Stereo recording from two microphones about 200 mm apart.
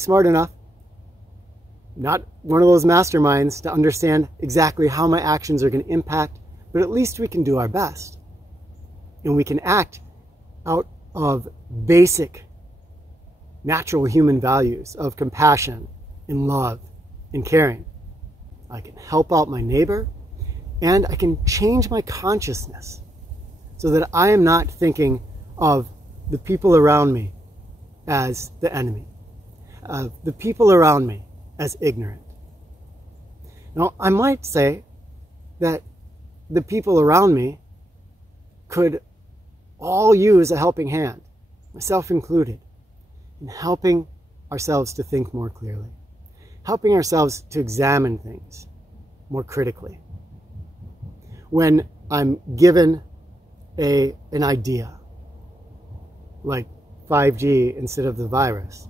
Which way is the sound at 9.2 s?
15° right (ahead or behind).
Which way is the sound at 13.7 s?
15° right (ahead or behind).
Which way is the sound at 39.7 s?
15° right (ahead or behind).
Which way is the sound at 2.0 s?
15° right (ahead or behind).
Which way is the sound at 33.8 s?
15° right (ahead or behind).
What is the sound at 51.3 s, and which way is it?
Speech, 15° right (ahead or behind).